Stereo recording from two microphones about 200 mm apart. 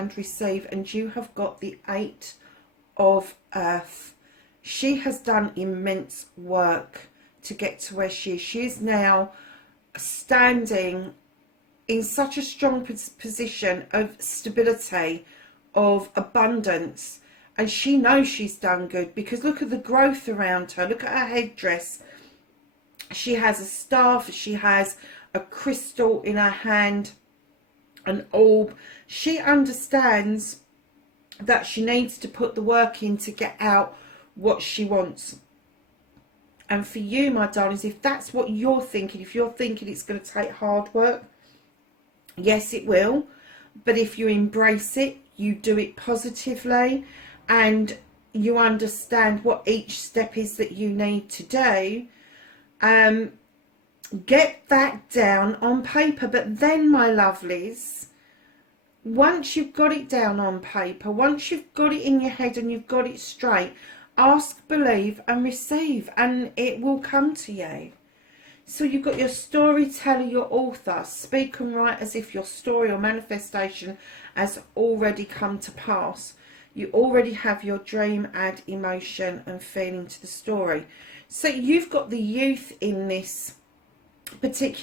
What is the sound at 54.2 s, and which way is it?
A woman's voice, 50° right (ahead or behind).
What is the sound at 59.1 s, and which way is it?
A woman's voice, 50° right (ahead or behind).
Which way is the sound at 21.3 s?
50° right (ahead or behind).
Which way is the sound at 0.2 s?
50° right (ahead or behind).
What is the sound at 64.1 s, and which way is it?
A woman's voice, 50° right (ahead or behind).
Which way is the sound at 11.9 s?
50° right (ahead or behind).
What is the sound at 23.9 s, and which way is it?
Speech, 50° right (ahead or behind).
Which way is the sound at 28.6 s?
50° right (ahead or behind).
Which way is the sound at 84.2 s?
50° right (ahead or behind).